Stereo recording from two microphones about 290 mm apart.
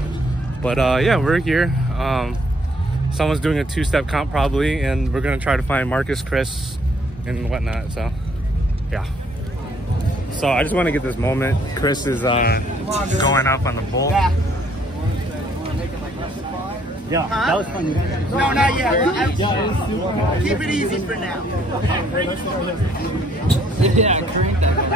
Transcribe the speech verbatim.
But uh, yeah, we're here. Um, someone's doing a two-step comp probably, and we're gonna try to find Marcus, Chris, and whatnot. So yeah. So I just want to get this moment. Chris is uh, going up on the bull. Yeah, yeah, huh? That was fun. No, not yet. Well, keep it easy for now. Yeah, crank that.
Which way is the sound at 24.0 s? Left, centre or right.
Right.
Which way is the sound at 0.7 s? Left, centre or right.
Centre.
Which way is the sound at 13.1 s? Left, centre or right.
Centre.